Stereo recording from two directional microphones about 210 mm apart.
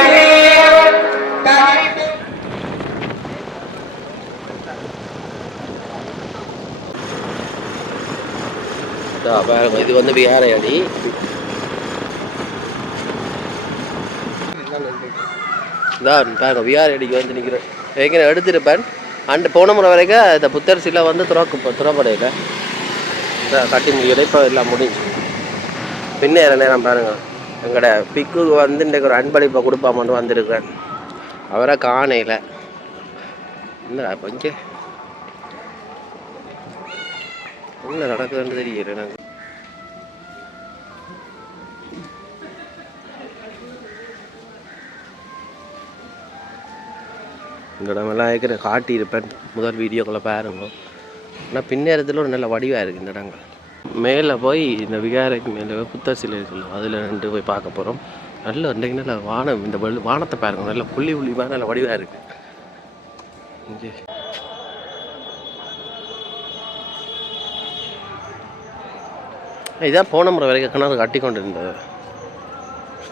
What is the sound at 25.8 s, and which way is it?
Vehicle, centre (ahead or behind).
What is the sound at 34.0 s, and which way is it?
Speech, 5° right (ahead or behind).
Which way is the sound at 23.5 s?
15° right (ahead or behind).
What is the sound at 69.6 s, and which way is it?
Speech, 10° right (ahead or behind).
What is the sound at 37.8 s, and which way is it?
Speech, 5° right (ahead or behind).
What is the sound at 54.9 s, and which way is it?
Speech, 10° right (ahead or behind).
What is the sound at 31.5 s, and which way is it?
Speech, centre (ahead or behind).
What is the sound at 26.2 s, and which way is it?
Speech, 10° right (ahead or behind).